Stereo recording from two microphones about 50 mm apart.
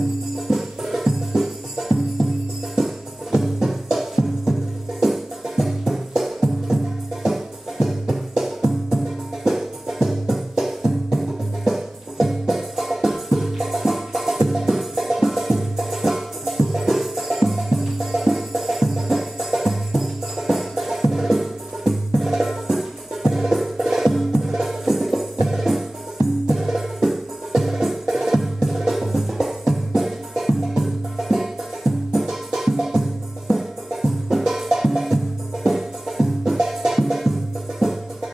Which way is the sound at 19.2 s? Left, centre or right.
Centre.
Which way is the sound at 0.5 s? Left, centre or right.
Centre.